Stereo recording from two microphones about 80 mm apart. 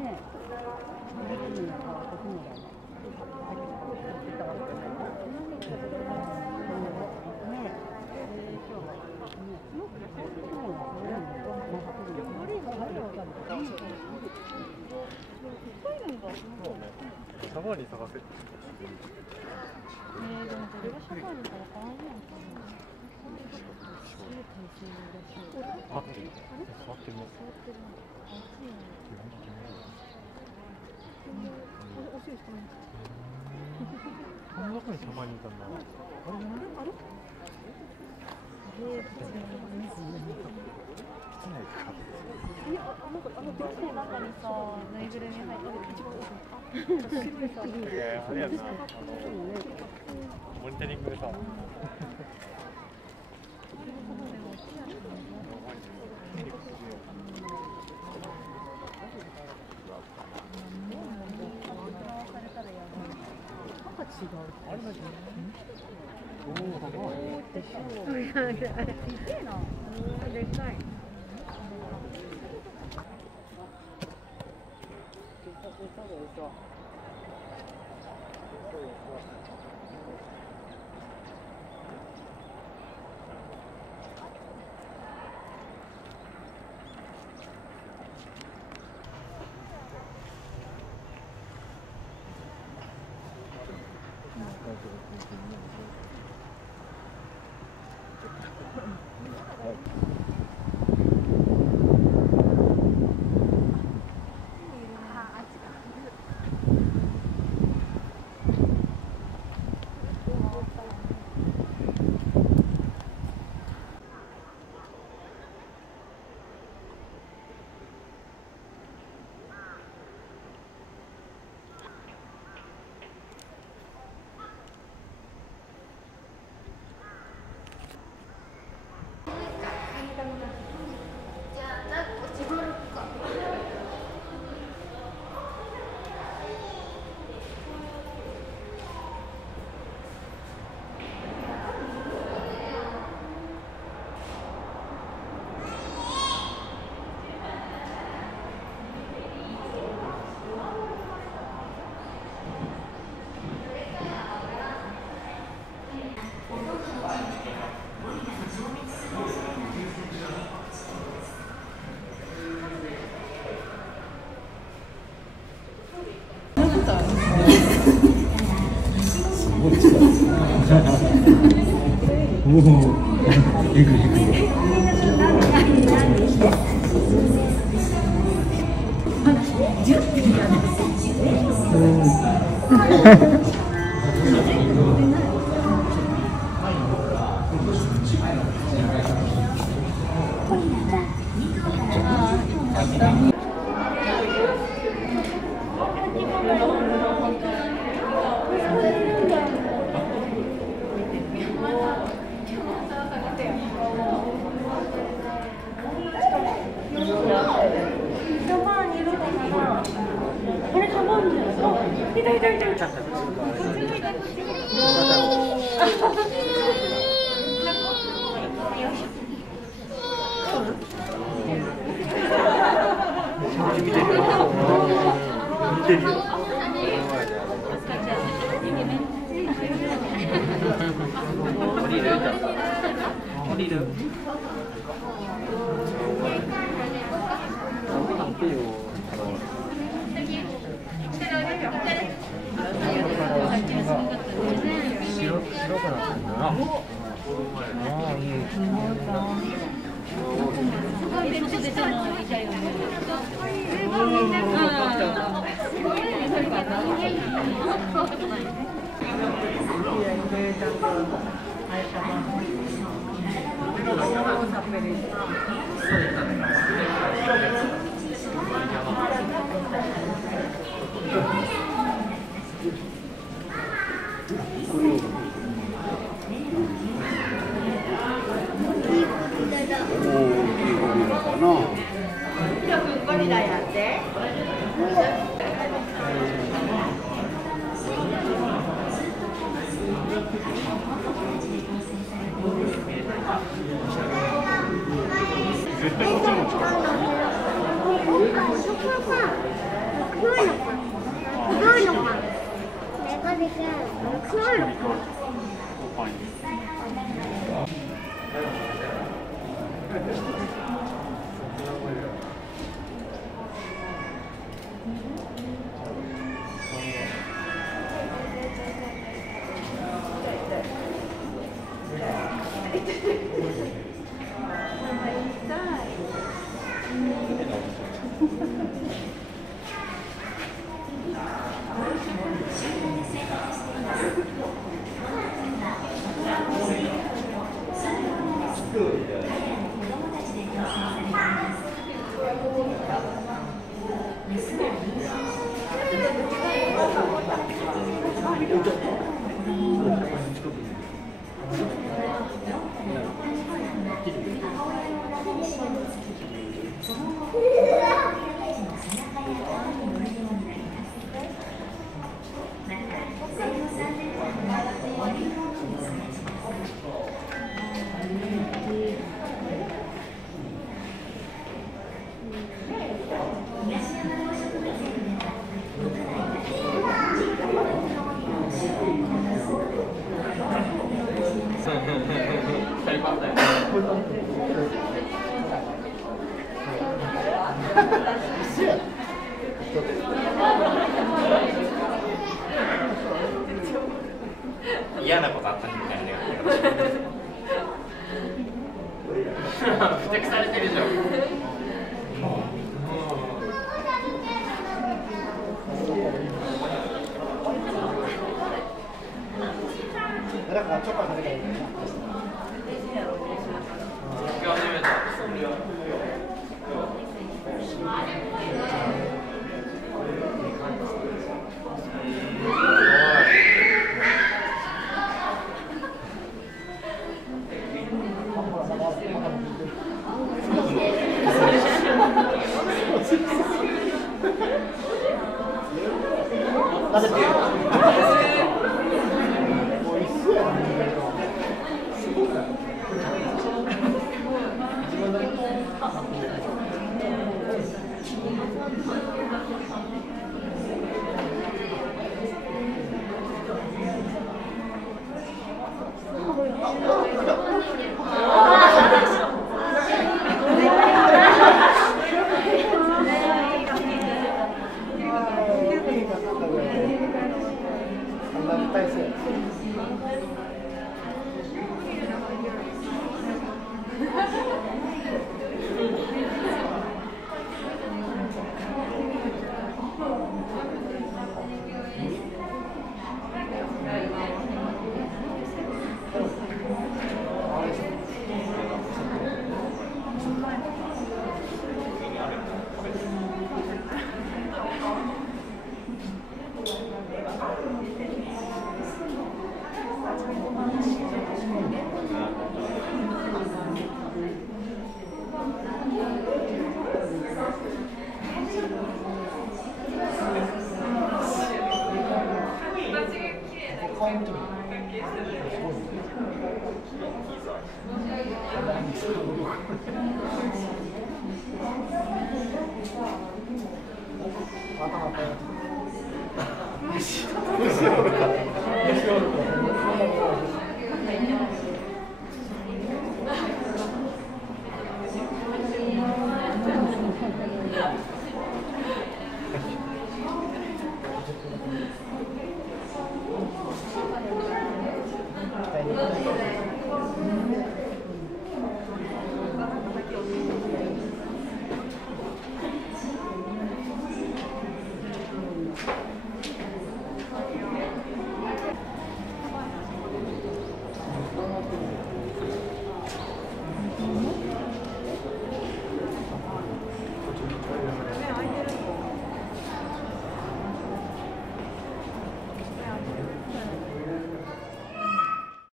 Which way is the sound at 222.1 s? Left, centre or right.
Centre.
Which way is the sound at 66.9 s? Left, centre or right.
Right.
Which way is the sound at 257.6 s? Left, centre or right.
Centre.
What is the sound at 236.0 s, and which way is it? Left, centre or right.
Music, centre.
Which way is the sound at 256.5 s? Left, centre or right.
Centre.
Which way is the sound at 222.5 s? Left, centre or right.
Centre.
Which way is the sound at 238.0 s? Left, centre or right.
Centre.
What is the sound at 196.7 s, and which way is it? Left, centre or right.
Chatter, centre.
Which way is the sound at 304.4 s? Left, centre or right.
Centre.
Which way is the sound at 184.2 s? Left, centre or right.
Centre.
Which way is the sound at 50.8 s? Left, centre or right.
Right.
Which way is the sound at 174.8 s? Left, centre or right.
Centre.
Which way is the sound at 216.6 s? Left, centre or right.
Centre.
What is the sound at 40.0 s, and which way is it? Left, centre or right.
Speech, right.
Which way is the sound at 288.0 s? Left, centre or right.
Centre.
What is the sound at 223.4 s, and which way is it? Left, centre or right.
Chatter, centre.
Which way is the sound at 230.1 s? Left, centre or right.
Centre.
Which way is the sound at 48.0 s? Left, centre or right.
Right.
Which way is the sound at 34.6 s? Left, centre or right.
Right.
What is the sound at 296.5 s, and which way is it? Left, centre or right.
Chatter, centre.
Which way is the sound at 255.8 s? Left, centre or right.
Centre.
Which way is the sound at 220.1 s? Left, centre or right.
Centre.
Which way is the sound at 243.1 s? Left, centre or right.
Centre.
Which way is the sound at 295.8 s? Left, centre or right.
Left.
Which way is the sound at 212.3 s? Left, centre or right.
Centre.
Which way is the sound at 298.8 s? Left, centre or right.
Left.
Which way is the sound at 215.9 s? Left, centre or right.
Centre.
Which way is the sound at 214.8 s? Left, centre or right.
Centre.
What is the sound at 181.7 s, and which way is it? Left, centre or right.
Speech, centre.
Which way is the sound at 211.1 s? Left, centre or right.
Centre.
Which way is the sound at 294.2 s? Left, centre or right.
Centre.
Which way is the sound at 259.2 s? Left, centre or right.
Centre.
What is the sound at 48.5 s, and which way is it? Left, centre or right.
Speech, centre.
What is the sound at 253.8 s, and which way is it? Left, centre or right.
Speech, centre.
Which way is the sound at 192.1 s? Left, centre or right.
Centre.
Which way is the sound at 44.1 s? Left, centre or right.
Right.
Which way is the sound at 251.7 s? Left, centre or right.
Centre.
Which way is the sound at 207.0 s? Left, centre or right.
Centre.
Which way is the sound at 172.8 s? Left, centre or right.
Centre.